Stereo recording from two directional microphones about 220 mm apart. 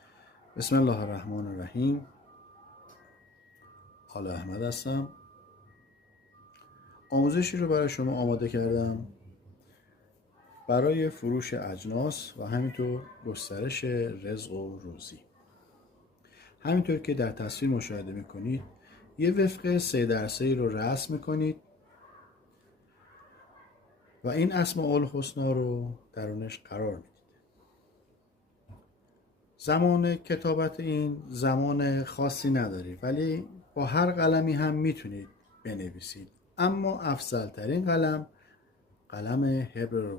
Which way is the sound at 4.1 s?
50° left (ahead or behind).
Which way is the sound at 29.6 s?
50° left (ahead or behind).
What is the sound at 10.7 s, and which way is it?
Speech, 45° left (ahead or behind).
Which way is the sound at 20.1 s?
45° left (ahead or behind).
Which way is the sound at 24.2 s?
50° left (ahead or behind).